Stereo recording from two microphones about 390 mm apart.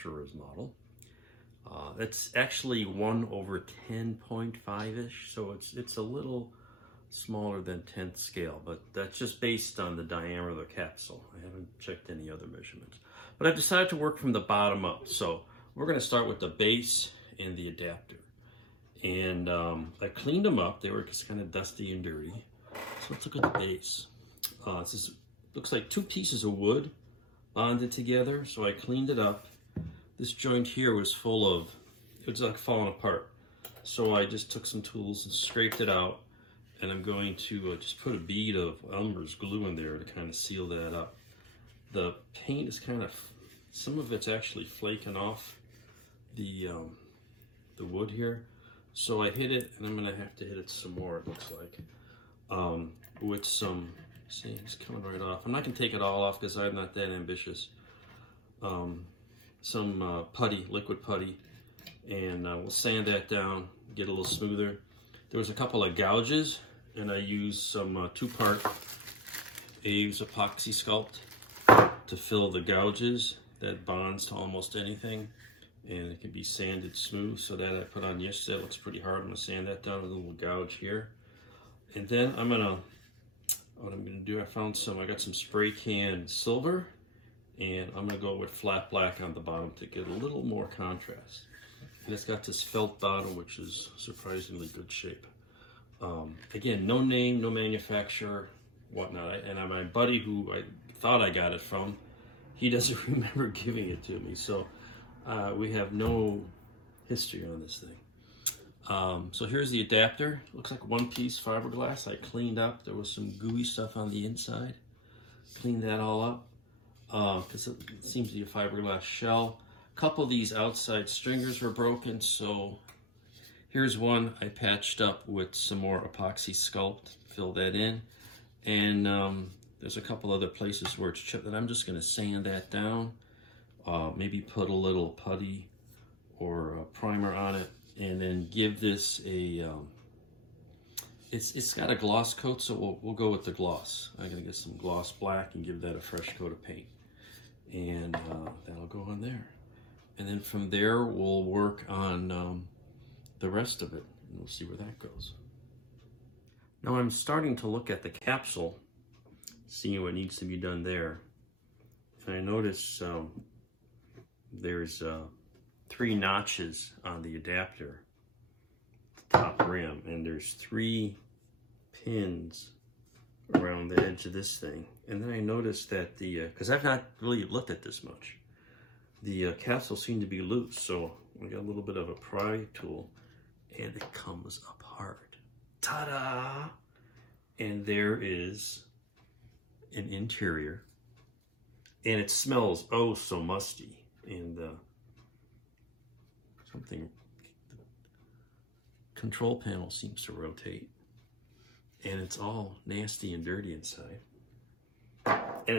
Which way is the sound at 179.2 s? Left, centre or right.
Centre.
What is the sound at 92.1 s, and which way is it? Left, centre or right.
Speech, centre.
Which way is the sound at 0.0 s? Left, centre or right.
Centre.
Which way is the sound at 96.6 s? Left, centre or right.
Centre.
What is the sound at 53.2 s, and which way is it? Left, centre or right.
Speech, centre.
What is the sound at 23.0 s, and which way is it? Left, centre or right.
Speech, centre.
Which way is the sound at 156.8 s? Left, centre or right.
Centre.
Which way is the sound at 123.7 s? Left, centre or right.
Centre.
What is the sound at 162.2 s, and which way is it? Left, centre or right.
Speech, centre.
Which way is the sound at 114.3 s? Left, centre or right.
Centre.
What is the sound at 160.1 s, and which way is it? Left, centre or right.
Speech, centre.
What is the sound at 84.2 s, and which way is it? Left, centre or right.
Speech, centre.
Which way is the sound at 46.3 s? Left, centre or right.
Centre.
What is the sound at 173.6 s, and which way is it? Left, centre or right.
Speech, centre.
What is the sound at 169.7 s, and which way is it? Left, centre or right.
Speech, centre.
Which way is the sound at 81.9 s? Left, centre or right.
Centre.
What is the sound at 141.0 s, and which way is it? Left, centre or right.
Speech, centre.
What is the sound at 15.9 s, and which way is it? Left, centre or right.
Speech, centre.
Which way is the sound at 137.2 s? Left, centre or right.
Centre.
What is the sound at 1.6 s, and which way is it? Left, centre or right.
Speech, centre.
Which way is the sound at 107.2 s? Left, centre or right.
Centre.